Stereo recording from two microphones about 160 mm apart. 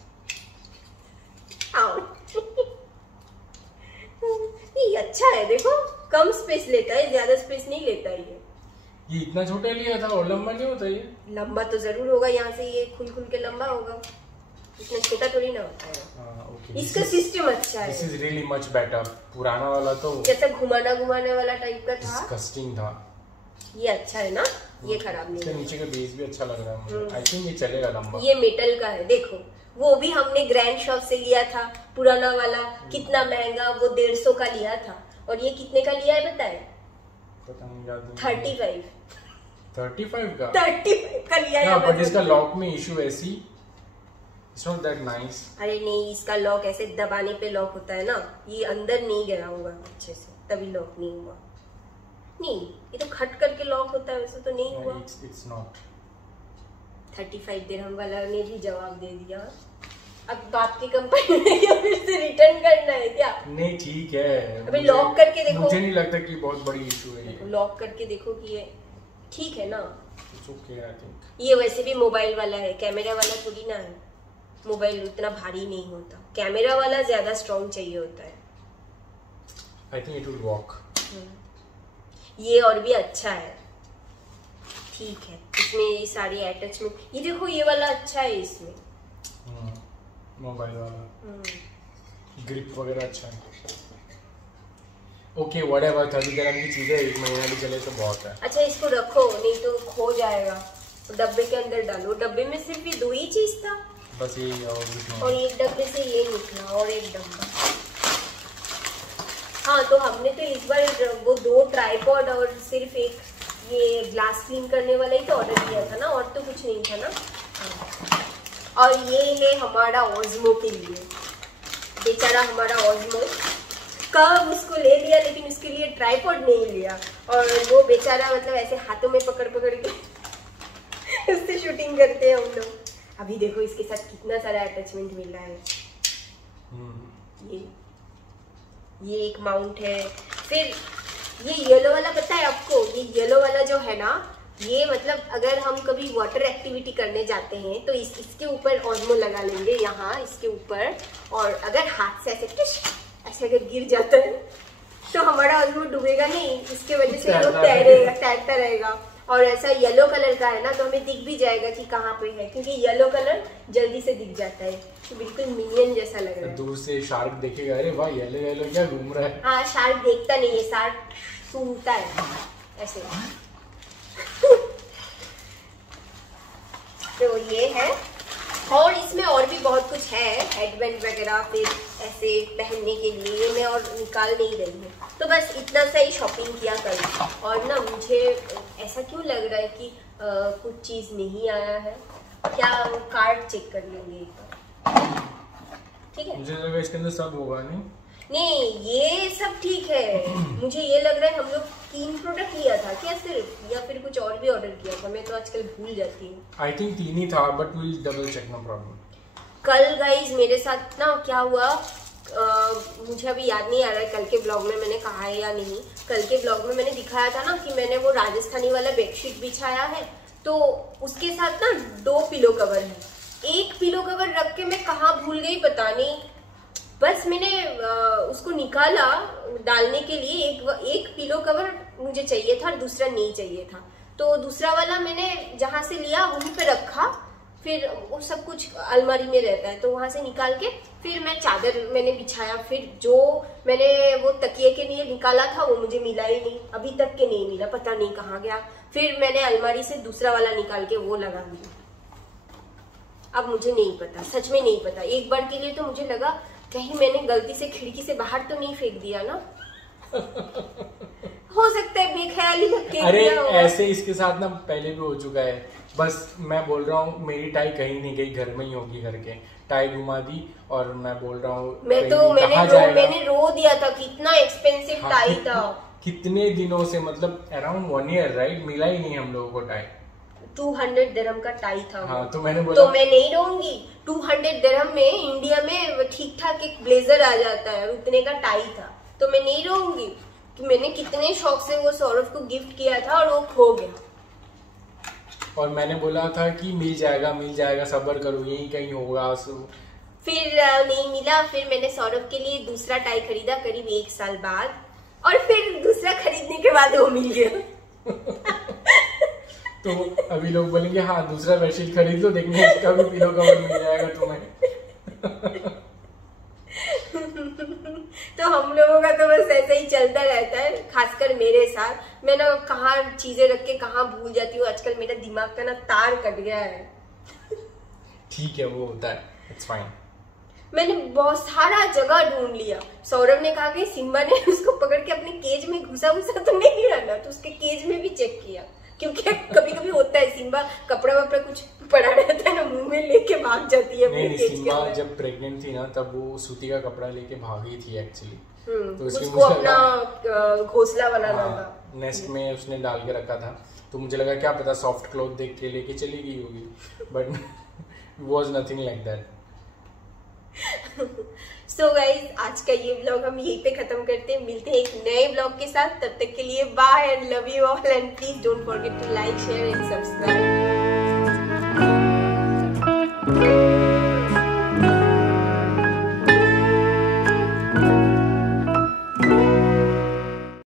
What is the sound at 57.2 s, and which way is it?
A woman's voice, 10° right (ahead or behind).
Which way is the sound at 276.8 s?
25° left (ahead or behind).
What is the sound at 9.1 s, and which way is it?
A man's voice, 20° left (ahead or behind).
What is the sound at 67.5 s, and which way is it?
A woman's voice, 10° right (ahead or behind).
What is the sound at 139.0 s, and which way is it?
Speech, 15° right (ahead or behind).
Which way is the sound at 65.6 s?
25° left (ahead or behind).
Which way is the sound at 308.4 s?
5° right (ahead or behind).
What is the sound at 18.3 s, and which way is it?
A man's voice, 25° left (ahead or behind).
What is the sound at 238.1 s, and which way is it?
A woman's voice, 10° right (ahead or behind).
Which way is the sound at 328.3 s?
25° left (ahead or behind).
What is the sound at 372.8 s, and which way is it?
Music, centre (ahead or behind).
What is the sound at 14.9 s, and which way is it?
A woman's voice, 10° right (ahead or behind).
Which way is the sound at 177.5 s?
10° right (ahead or behind).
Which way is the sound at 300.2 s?
10° right (ahead or behind).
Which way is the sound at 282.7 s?
5° right (ahead or behind).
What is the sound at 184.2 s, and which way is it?
Speech, 10° right (ahead or behind).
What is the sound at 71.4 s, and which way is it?
Speech, 5° right (ahead or behind).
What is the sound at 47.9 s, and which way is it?
A woman's voice, 10° right (ahead or behind).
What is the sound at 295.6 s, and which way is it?
A man's voice, 25° left (ahead or behind).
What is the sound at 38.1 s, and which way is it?
A woman's voice, 5° right (ahead or behind).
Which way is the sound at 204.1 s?
5° right (ahead or behind).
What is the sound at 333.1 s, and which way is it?
A woman's voice, 10° right (ahead or behind).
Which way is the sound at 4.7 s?
10° right (ahead or behind).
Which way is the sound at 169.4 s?
10° right (ahead or behind).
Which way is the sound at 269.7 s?
25° left (ahead or behind).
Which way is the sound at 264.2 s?
25° left (ahead or behind).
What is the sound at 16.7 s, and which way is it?
A woman's voice, 10° right (ahead or behind).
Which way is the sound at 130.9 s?
10° right (ahead or behind).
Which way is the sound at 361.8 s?
10° right (ahead or behind).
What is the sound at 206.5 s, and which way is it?
Speech, 25° left (ahead or behind).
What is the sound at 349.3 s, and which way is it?
A woman's voice, 10° right (ahead or behind).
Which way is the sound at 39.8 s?
20° left (ahead or behind).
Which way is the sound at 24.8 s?
10° right (ahead or behind).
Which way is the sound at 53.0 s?
10° right (ahead or behind).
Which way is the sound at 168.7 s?
25° left (ahead or behind).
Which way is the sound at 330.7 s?
10° right (ahead or behind).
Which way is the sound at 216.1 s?
10° right (ahead or behind).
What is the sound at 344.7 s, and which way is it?
A man's voice, 25° left (ahead or behind).